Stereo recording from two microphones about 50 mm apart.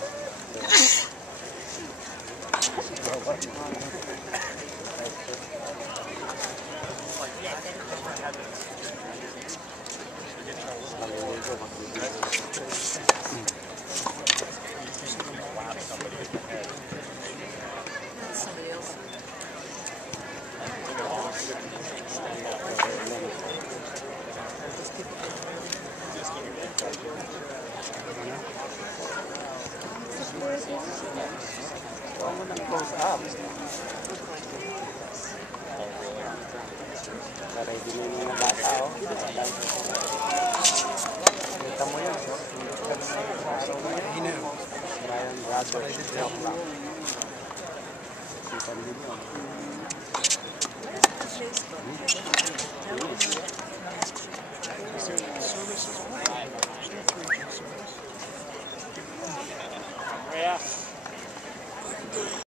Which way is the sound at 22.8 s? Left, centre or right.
Left.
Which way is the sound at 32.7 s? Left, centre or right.
Left.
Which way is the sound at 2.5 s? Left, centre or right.
Left.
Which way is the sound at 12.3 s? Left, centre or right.
Centre.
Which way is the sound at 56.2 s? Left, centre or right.
Right.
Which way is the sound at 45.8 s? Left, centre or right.
Right.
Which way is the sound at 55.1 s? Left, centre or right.
Right.